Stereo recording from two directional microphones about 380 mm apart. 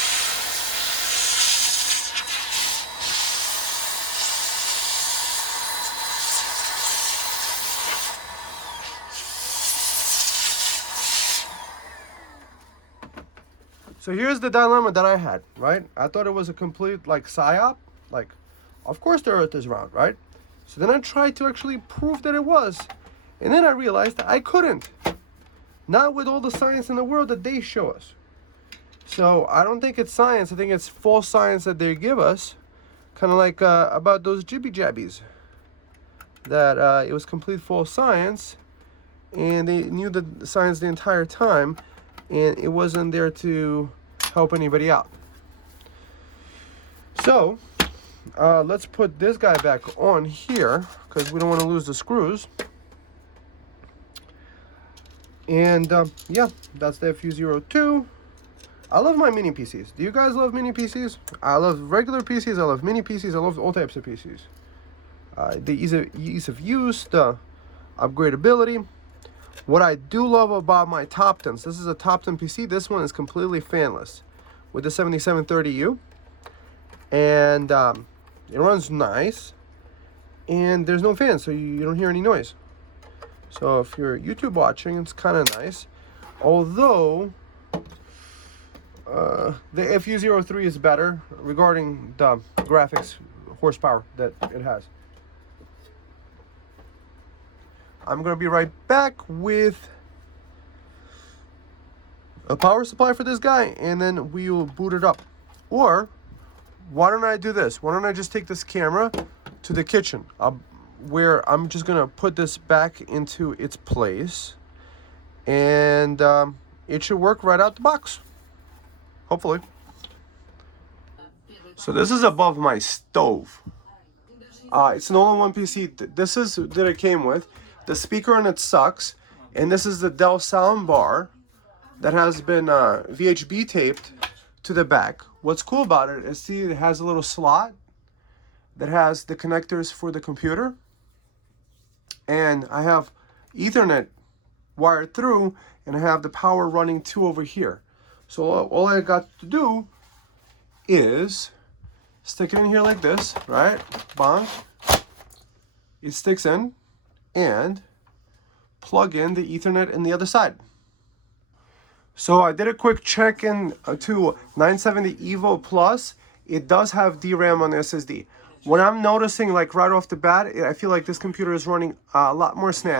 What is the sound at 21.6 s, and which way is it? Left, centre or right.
Speech, centre.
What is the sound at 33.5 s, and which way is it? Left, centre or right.
Speech, centre.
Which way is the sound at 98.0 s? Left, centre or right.
Centre.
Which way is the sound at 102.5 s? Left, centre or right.
Centre.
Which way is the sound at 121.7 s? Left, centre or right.
Centre.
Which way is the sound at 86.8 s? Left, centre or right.
Centre.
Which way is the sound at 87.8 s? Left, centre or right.
Right.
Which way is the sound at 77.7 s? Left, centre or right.
Centre.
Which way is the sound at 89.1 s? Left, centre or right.
Right.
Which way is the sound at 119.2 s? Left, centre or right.
Centre.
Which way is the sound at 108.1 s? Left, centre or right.
Centre.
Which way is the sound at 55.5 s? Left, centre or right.
Right.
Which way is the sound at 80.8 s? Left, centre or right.
Centre.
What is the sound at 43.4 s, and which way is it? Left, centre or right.
Speech, right.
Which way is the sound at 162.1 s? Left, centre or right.
Centre.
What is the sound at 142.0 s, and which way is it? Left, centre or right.
Speech, centre.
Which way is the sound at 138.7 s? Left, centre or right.
Centre.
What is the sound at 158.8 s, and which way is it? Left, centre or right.
Speech, centre.